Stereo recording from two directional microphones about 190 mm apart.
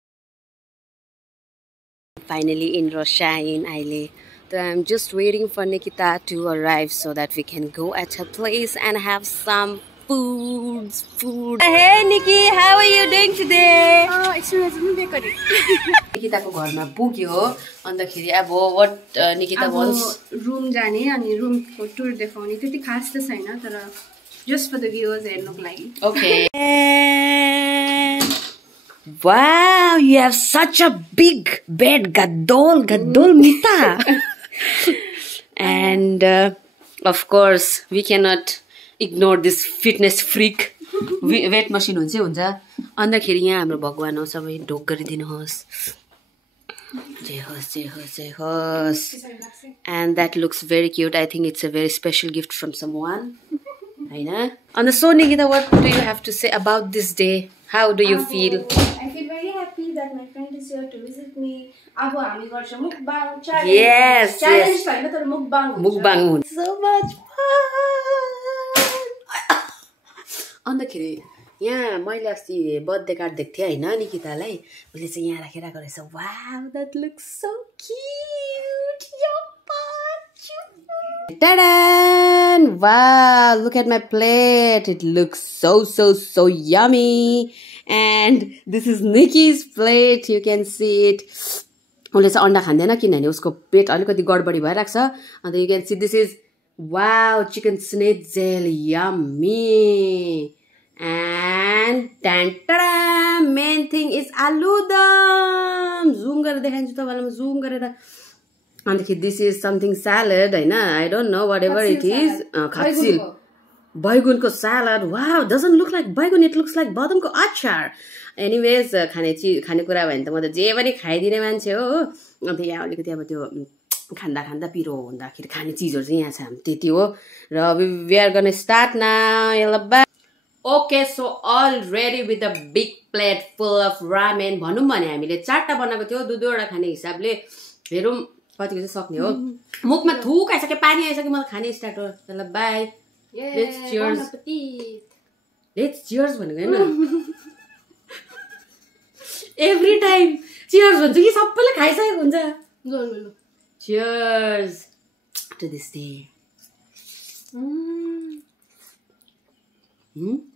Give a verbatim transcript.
Finally in Roshain, Aile. So I'm just waiting for Nikita to arrive so that we can go at her place and have some food. Food. Hey Nikki, how are you doing today? Oh, it's bakery. Nikita ko ghar ma pugyo antakeri अब what uh, Nikita wants room jane ani room ko tour dekhane त्यति खास त छैन तर just for the viewers हेर्नुको लागि. Okay. Wow, you have such a big bed, gadol, gadol mita. And uh, of course, we cannot ignore this fitness freak. Weight machine huncha huncha. Andakheri यहाँ हाम्रो भगवान हो सबै ढोक गरिदिनुहोस्. Jai host, jai host, jai host. And that looks very cute. I think it's a very special gift from someone. Aina. And so Nikita, what do you have to say about this day? How do you um, feel? I feel very happy that my friend is here to visit me. Yes, yes. Mukbang. So much fun. Andakeri यहाँ मैले अस्ति birthday card देख्थे हैन निकितालाई उसले चाहिँ यहाँ राखेर गरेछ. Wow, that looks so cute. Ta-da! Wow, look at my plate. It looks so so so yummy. And this is Nikki's plate. You can see it. उसले चाहिँ अन्डा खाँदैन किनभने उसको पेट अलिकति गडबडी भइराख्छ. And you can see this is wow, chicken schnitzel, yummy. And tan ta main thing is aloo-dum. Zoom गरेर देखाइन्छु तपाईलाई म zoom गरेर. And this is something salad, I don't know, whatever it is. Khatsil. Baigun ko salad. Wow, doesn't look like baigun, it looks like badam ko achar. Anyways, khane chi khane kura bhayo ni ta ma ta je pani khaidine मान्छे हो. अनि यहाँ अलिकति अब त्यो खान्दा खान्दा पिरो हुँदाखेरि खाने चीजहरु चाहिँ यहाँ छ हामी त्यति हो. र we are going to start now. Okay, so all ready with a big plate full of ramen. भनौं भने हामीले चारटा बनाएको थियो दुई दुईवटा खाने हिसाबले. हेरौं कतिको चाहिँ सक्ने हो. मुखमा थुक आइसके पानी आइसके मलाई खाने स्टार्ट हो. ल by. Let's cheers. Let's cheers भनेको हैन. Every time cheers भन्छ कि सबैले खाइसकेको हुन्छ. ल ल ल. Cheers to this day. Mm. Hmm?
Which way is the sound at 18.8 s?
35° left (ahead or behind).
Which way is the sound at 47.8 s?
10° left (ahead or behind).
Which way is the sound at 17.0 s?
10° right (ahead or behind).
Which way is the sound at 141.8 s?
15° right (ahead or behind).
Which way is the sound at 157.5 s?
25° left (ahead or behind).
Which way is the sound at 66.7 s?
15° left (ahead or behind).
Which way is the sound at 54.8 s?
15° left (ahead or behind).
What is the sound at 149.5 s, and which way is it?
A woman's voice, 5° right (ahead or behind).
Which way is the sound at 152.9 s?
15° left (ahead or behind).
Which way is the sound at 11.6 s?
15° left (ahead or behind).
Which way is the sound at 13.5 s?
15° left (ahead or behind).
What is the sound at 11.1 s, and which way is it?
Speech, centre (ahead or behind).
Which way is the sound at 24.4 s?
15° left (ahead or behind).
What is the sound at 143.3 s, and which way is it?
Speech, 20° left (ahead or behind).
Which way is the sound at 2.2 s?
10° left (ahead or behind).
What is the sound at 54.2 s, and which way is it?
A woman's voice, 5° left (ahead or behind).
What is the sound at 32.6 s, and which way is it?
A woman's voice, 10° right (ahead or behind).